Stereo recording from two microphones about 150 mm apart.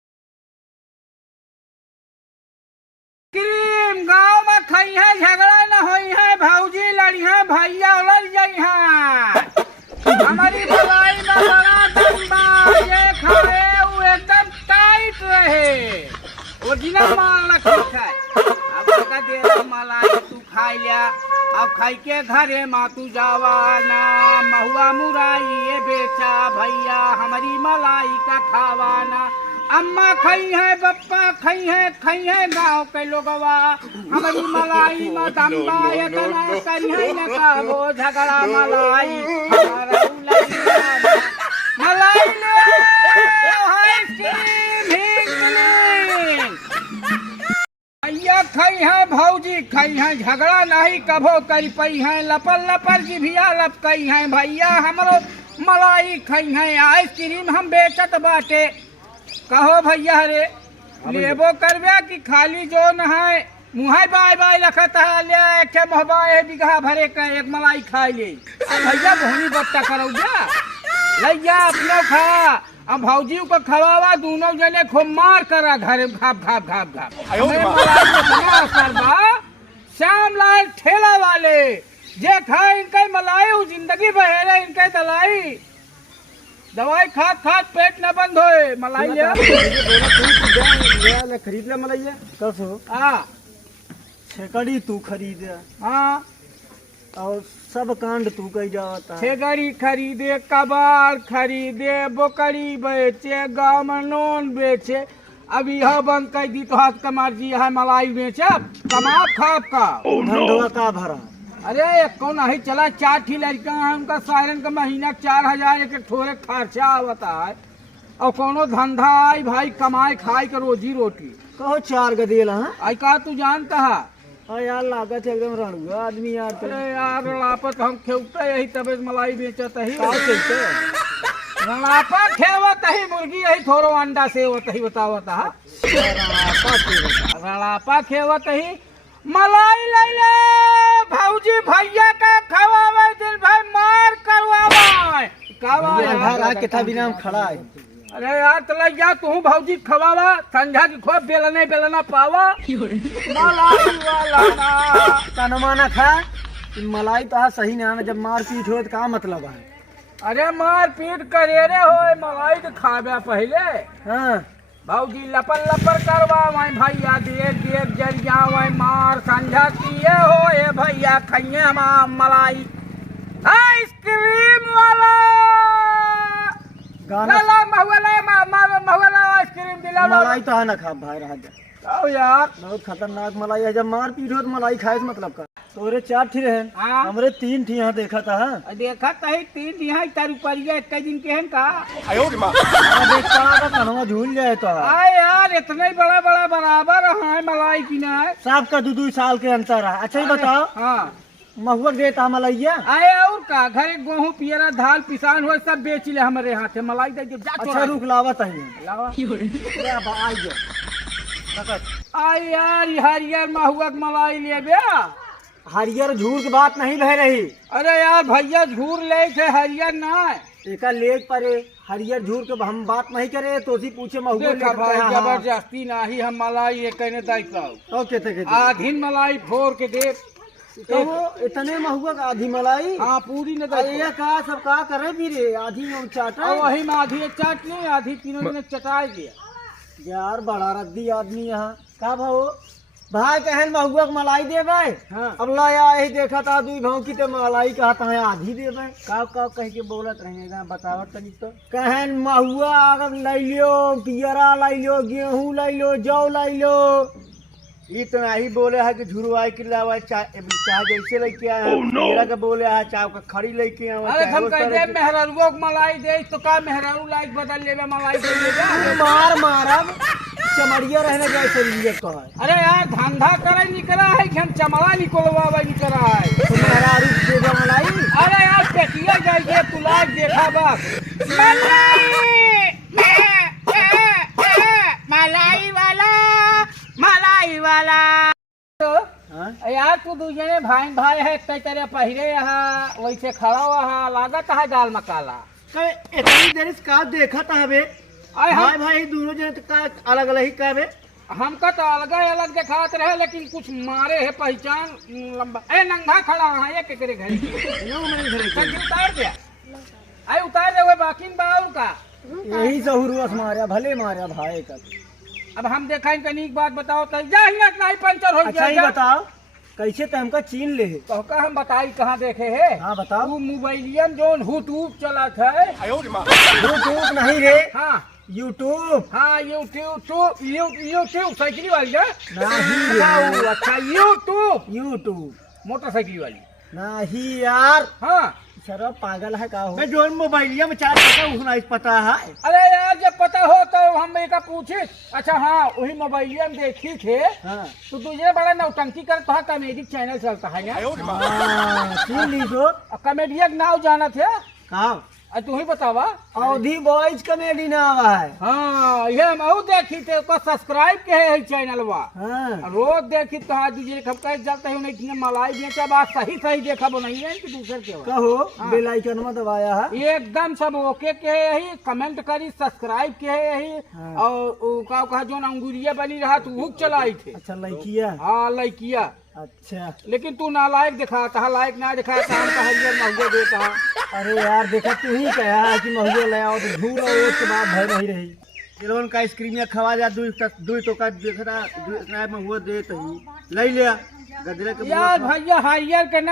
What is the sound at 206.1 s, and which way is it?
A man's voice, 15° right (ahead or behind).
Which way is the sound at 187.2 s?
Centre (ahead or behind).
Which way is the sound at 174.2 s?
20° right (ahead or behind).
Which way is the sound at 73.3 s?
50° right (ahead or behind).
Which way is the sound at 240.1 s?
15° right (ahead or behind).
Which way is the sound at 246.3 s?
20° right (ahead or behind).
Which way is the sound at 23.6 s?
45° right (ahead or behind).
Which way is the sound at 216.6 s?
10° right (ahead or behind).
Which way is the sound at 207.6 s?
5° right (ahead or behind).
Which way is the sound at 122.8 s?
20° right (ahead or behind).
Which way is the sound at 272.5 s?
60° right (ahead or behind).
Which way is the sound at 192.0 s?
Centre (ahead or behind).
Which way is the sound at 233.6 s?
15° right (ahead or behind).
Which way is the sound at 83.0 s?
15° right (ahead or behind).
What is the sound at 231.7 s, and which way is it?
A man's voice, 25° right (ahead or behind).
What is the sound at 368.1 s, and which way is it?
A man's voice, 10° left (ahead or behind).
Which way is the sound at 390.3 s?
25° right (ahead or behind).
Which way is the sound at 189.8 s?
55° right (ahead or behind).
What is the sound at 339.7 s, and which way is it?
A man's voice, 20° right (ahead or behind).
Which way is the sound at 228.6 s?
65° right (ahead or behind).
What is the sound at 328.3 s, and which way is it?
Speech, 5° right (ahead or behind).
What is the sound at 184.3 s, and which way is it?
A man's voice, 15° left (ahead or behind).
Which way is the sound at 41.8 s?
Centre (ahead or behind).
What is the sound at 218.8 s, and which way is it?
A man's voice, 5° right (ahead or behind).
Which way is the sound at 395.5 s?
60° right (ahead or behind).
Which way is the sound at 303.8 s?
60° right (ahead or behind).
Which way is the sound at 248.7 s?
25° right (ahead or behind).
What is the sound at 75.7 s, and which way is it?
Speech, 15° right (ahead or behind).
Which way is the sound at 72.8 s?
15° right (ahead or behind).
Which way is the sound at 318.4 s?
5° right (ahead or behind).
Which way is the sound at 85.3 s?
Centre (ahead or behind).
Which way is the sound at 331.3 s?
35° right (ahead or behind).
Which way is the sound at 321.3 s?
50° right (ahead or behind).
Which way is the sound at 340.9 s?
Centre (ahead or behind).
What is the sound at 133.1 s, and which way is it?
A man's voice, 20° right (ahead or behind).